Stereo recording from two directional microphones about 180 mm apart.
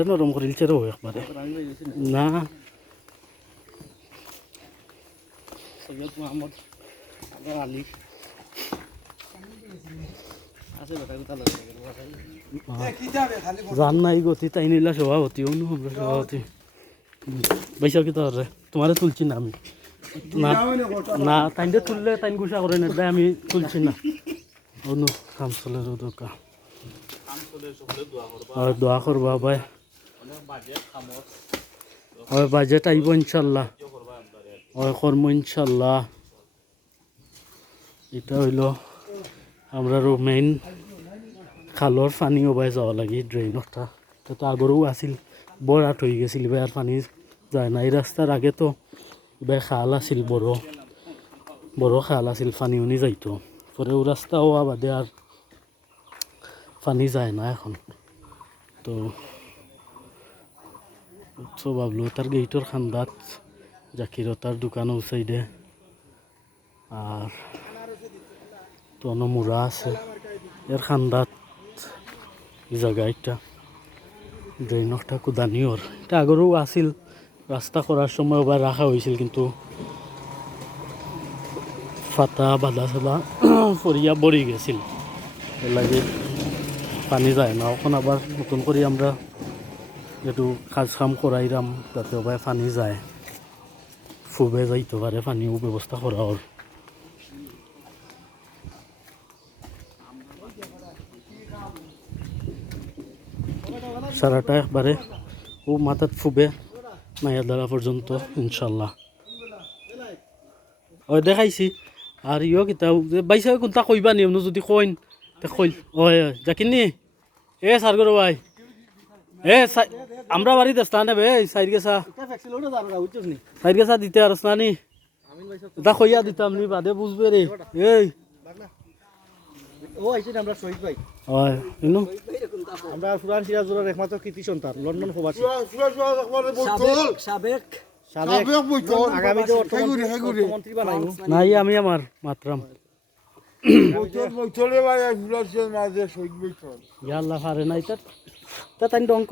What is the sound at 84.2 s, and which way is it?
Speech, centre (ahead or behind).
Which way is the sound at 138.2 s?
10° left (ahead or behind).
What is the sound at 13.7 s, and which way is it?
Speech, 20° left (ahead or behind).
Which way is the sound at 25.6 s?
Centre (ahead or behind).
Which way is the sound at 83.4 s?
15° right (ahead or behind).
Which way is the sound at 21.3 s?
10° left (ahead or behind).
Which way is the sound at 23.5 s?
20° left (ahead or behind).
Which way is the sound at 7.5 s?
45° left (ahead or behind).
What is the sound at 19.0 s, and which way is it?
Speech, 25° right (ahead or behind).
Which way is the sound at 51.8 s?
25° left (ahead or behind).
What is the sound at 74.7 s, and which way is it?
Speech, 15° left (ahead or behind).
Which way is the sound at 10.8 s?
40° left (ahead or behind).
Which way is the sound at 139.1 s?
45° right (ahead or behind).